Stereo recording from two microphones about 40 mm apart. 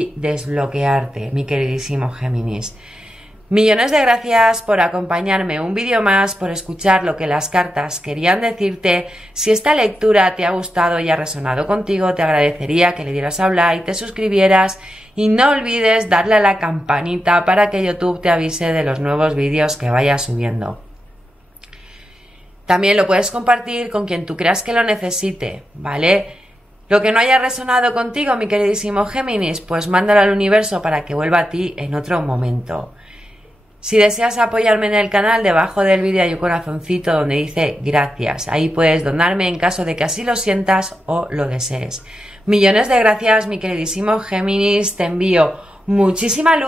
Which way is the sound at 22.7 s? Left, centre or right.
Centre.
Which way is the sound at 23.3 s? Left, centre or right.
Right.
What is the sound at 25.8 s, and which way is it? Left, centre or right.
Speech, right.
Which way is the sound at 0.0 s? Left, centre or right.
Right.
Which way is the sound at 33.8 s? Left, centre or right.
Right.